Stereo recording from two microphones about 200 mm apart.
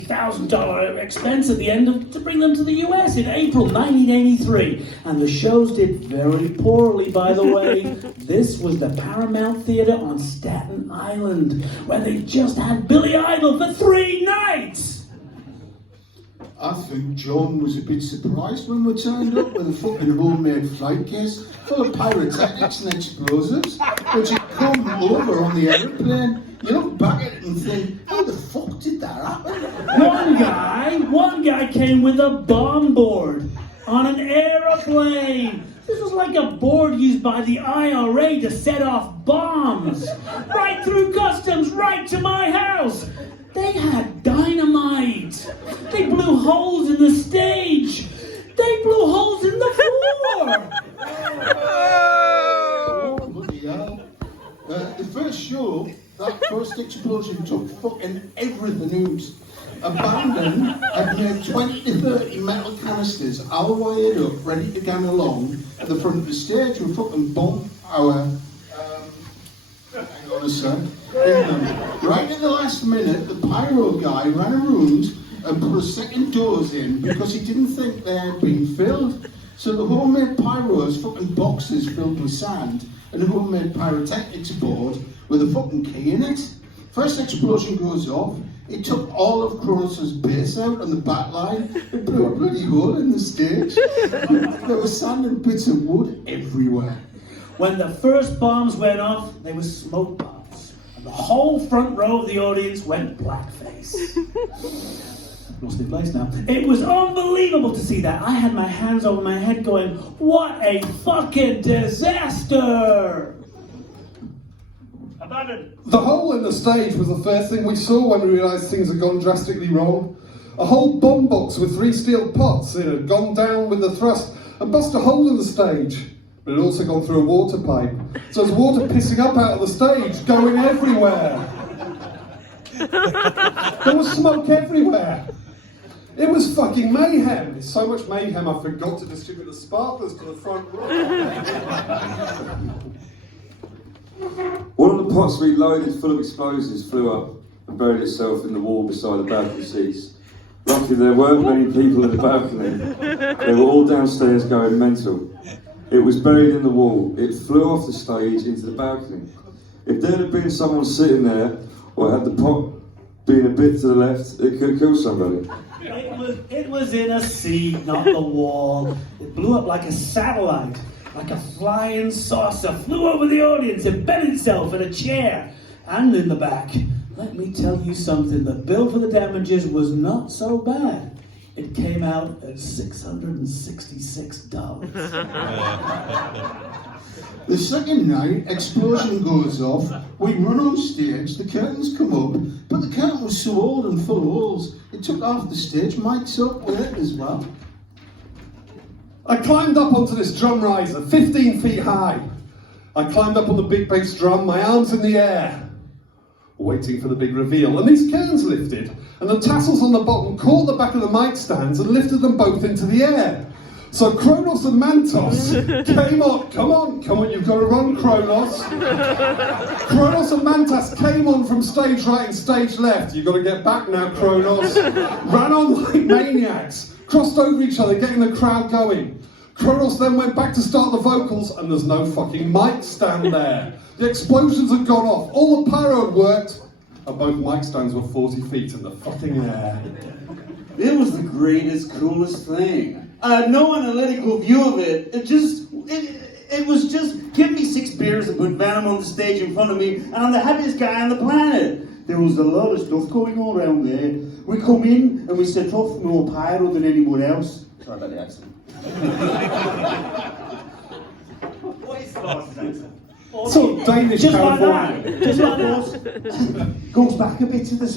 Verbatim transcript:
thousand dollar expense at the end of, to bring them to the U S in April nineteen eighty-three. And the shows did very poorly, by the way. This was the Paramount Theater on Staten Island, where they just had Billy Idol for three nights. I think John was a bit surprised when we turned up with a fucking homemade flight case full of pyrotechnics and explosives, which had come over on the aeroplane. You look back at it and think, how the fuck did that happen? One guy, one guy came with a bomb board on an aeroplane. This was like a board used by the I R A to set off bombs. Right through customs, right to my house. They had dynamite. They blew holes in the stage. They blew holes in the floor. Oh, bloody hell. Uh, the first show, that first explosion took fucking everything out. A bandman had made twenty to thirty metal canisters all wired up, ready to go along at the front of the stage with fucking bomb power. Um, hang on a sec. Um, right at the last minute, the pyro guy ran around and put a second dose in because he didn't think they had been filled. So the homemade pyros, fucking boxes filled with sand, and a homemade pyrotechnics board with a fucking key in it. First explosion goes off. It took all of Kronos' bass out on the back line. It blew a bloody hole in the stage. There was sand and bits of wood everywhere. When the first bombs went off, they were smoke bombs. And the whole front row of the audience went blackface. Lost their place now. It was unbelievable to see that. I had my hands over my head going, what a fucking disaster! Abandoned. The hole in the stage was the first thing we saw when we realised things had gone drastically wrong. A whole bomb box with three steel pots in it had gone down with the thrust and bust a hole in the stage. But it had also gone through a water pipe. So there's water pissing up out of the stage, going everywhere. There was smoke everywhere. It was fucking mayhem. It's so much mayhem I forgot to distribute the sparklers to the front row. One of the pots reloaded full of explosives flew up and buried itself in the wall beside the balcony seats. Luckily there weren't many people in the balcony. They were all downstairs going mental. It was buried in the wall. It flew off the stage into the balcony. If there had been someone sitting there, or had the pot been a bit to the left, it could kill somebody. It was, it was in a seat, not the wall. It blew up like a satellite. Like a flying saucer, flew over the audience, embedded itself in a chair and in the back. Let me tell you something, the bill for the damages was not so bad. It came out at six hundred sixty-six dollars. The second night, explosion goes off, we run on stage, the curtains come up, but the curtain was so old and full of holes, it took half the stage mics up with it as well. I climbed up onto this drum riser, fifteen feet high. I climbed up on the big bass drum, my arms in the air, waiting for the big reveal. And these curtains lifted, and the tassels on the bottom caught the back of the mic stands and lifted them both into the air. So Kronos and Mantos came on, come on, come on, you've got to run, Kronos. Kronos and Mantos came on from stage right and stage left. You've got to get back now, Kronos. Ran on like maniacs. Crossed over each other, getting the crowd going. Kronos then went back to start the vocals, and there's no fucking mic stand there. The explosions had gone off, all the pyro had worked, and both mic stands were forty feet in the fucking air. It was the greatest, coolest thing. Uh, no analytical view of it, it just, it, it was just, give me six beers and put Venom on the stage in front of me, and I'm the happiest guy on the planet. There was a lot of stuff going on around there. We come in and we set off more pyro than anyone else. Sorry about the accent. What is the last accent? So Danish, just California. Like that. Just like that. Goes back a bit to the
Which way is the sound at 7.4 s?
10° left (ahead or behind).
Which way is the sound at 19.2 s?
10° left (ahead or behind).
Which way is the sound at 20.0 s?
25° left (ahead or behind).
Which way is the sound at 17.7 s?
25° left (ahead or behind).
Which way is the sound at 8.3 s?
25° left (ahead or behind).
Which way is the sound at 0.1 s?
25° left (ahead or behind).